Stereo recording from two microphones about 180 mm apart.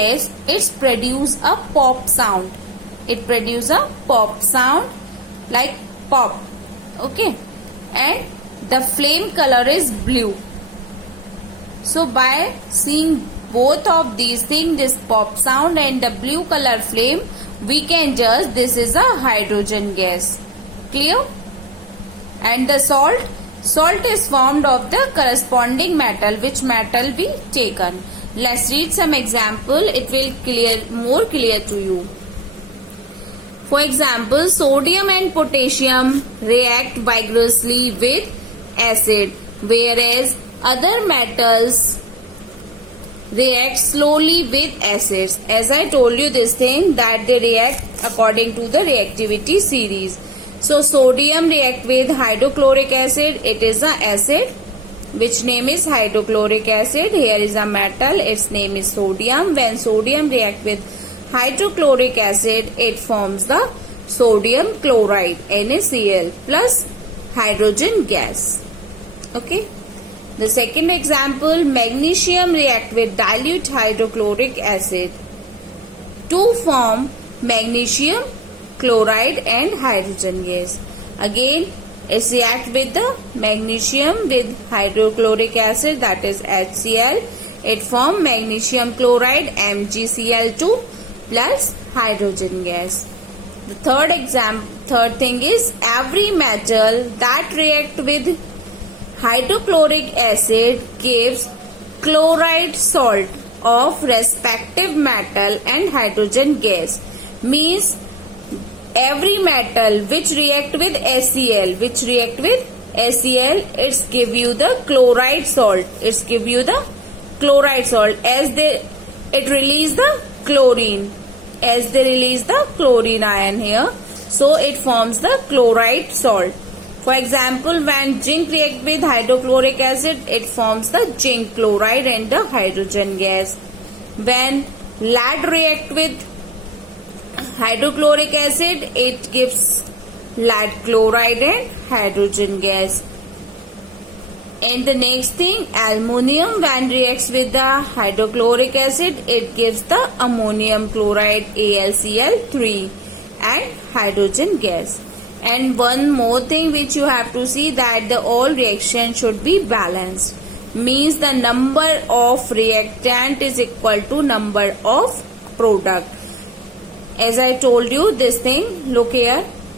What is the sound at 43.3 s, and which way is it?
A woman's voice, 25° right (ahead or behind).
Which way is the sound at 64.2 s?
15° right (ahead or behind).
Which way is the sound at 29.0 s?
25° right (ahead or behind).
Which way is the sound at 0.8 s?
20° right (ahead or behind).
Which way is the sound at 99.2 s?
15° right (ahead or behind).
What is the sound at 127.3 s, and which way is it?
A woman's voice, 15° right (ahead or behind).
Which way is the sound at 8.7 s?
25° right (ahead or behind).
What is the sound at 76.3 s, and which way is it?
A woman's voice, 15° right (ahead or behind).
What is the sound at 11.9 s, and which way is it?
A woman's voice, 20° right (ahead or behind).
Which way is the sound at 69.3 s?
20° right (ahead or behind).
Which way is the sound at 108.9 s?
15° right (ahead or behind).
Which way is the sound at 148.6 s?
15° right (ahead or behind).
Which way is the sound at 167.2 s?
15° right (ahead or behind).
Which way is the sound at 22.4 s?
25° right (ahead or behind).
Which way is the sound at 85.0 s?
15° right (ahead or behind).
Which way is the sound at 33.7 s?
20° right (ahead or behind).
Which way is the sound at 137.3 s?
15° right (ahead or behind).